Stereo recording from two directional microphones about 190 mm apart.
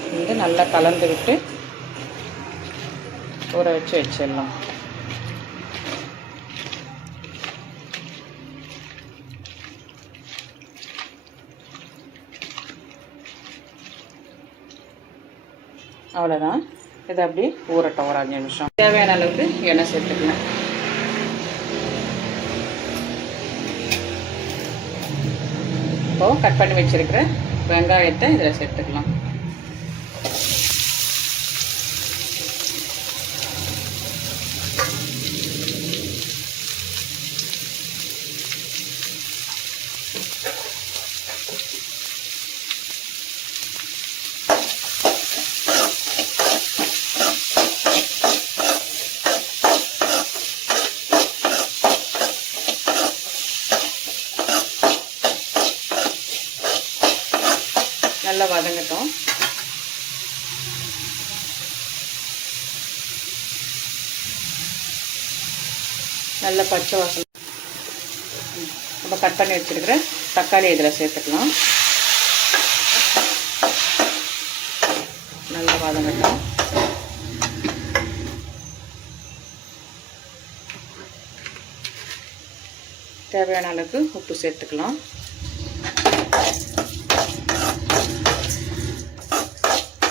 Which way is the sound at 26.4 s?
20° right (ahead or behind).